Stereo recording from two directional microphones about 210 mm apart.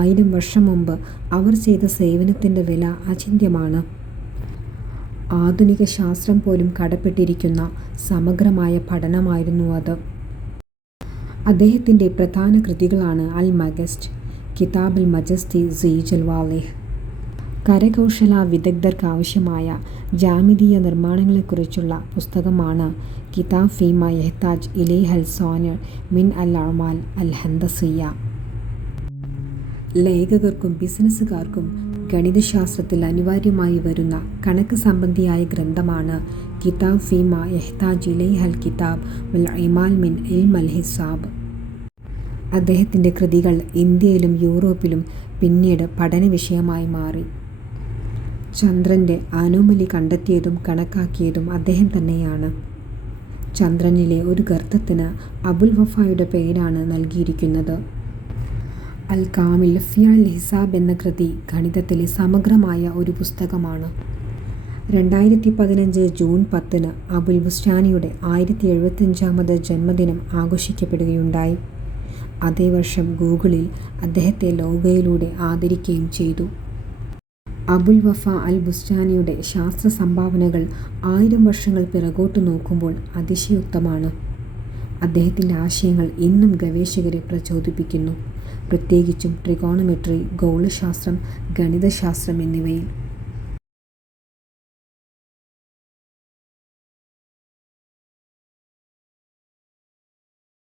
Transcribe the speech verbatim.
ആയിരം വർഷം മുമ്പ് അവർ ചെയ്ത സേവനത്തിൻ്റെ വില അചിന്ത്യമാണ്. ആധുനിക ശാസ്ത്രം പോലും കടപ്പെട്ടിരിക്കുന്ന സമഗ്രമായ പഠനമായിരുന്നു അത്. അദ്ദേഹത്തിൻ്റെ പ്രധാന കൃതികളാണ് അൽ മഗസ്റ്റ്, കിതാബ് അൽ മജസ്തി, സീജ് അൽ വാലിഹ്. കരകൗശല വിദഗ്ധർക്ക് ആവശ്യമായ ജാമിതീയ നിർമ്മാണങ്ങളെക്കുറിച്ചുള്ള പുസ്തകമാണ് കിതാബ് ഫീമ യഹ്താജ് ഇലൈഹി അൽ സാനിർ മിൻ അൽ അഅ്മാൽ അൽ ഹന്ദസിയ്യ. ലേഖകർക്കും ബിസിനസ്സുകാർക്കും ഗണിതശാസ്ത്രത്തിൽ അനിവാര്യമായി വരുന്ന കണക്ക് സംബന്ധിയായ ഗ്രന്ഥമാണ് കിതാബ് ഫീമ യഹ്താജ് ഇലൈഹി അൽ കിതാബ് വൽ അഅ്മാൽ മിൻ ഇൽം അൽ ഹിസാബ്. അദ്ദേഹത്തിൻ്റെ കൃതികൾ ഇന്ത്യയിലും യൂറോപ്പിലും പിന്നീട് പഠന വിഷയമായി മാറി. ചന്ദ്രൻ്റെ അനോമലി കണ്ടെത്തിയതും കണക്കാക്കിയതും അദ്ദേഹം തന്നെയാണ്. ചന്ദ്രനിലെ ഒരു ഗർത്തത്തിന് അബുൽ വഫായുടെ പേരാണ് നൽകിയിരിക്കുന്നത്. അൽ കാമിൽ ഫി അൽ ഹിസാബ് എന്ന കൃതി ഗണിതത്തിലെ സമഗ്രമായ ഒരു പുസ്തകമാണ്. രണ്ടായിരത്തി പതിനഞ്ച് ജൂൺ പത്തിന് അബുൽ ബുസ്റ്റാനിയുടെ ആയിരത്തി എഴുപത്തിയഞ്ചാമത് ജന്മദിനം ആഘോഷിക്കപ്പെടുകയുണ്ടായി. അതേ വർഷം ഗൂഗിളിൽ അദ്ദേഹത്തെ ലോഗോയിലൂടെ ആദരിക്കുകയും ചെയ്തു. അബുൽ വഫ അൽ ബുസ്റ്റാനിയുടെ ശാസ്ത്ര സംഭാവനകൾ ആയിരം വർഷങ്ങൾ പിറകോട്ട് നോക്കുമ്പോൾ അതിശയോക്തമാണ്. അദ്ദേഹത്തിൻ്റെ ആശയങ്ങൾ ഇന്നും ഗവേഷകരെ പ്രചോദിപ്പിക്കുന്നു, പ്രത്യേകിച്ചും ട്രിഗോണോമെട്രി, ഗോളശാസ്ത്രം, ഗണിതശാസ്ത്രം എന്നിവയിൽ.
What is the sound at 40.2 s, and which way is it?
A woman's voice, 25° right (ahead or behind).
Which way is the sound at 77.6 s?
20° right (ahead or behind).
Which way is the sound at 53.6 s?
25° right (ahead or behind).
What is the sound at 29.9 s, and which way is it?
A woman's voice, 25° right (ahead or behind).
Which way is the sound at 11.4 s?
25° right (ahead or behind).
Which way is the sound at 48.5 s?
25° right (ahead or behind).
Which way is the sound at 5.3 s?
20° right (ahead or behind).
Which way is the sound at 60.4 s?
20° right (ahead or behind).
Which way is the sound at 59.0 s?
20° right (ahead or behind).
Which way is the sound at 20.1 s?
30° right (ahead or behind).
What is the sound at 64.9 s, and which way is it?
A woman's voice, 25° right (ahead or behind).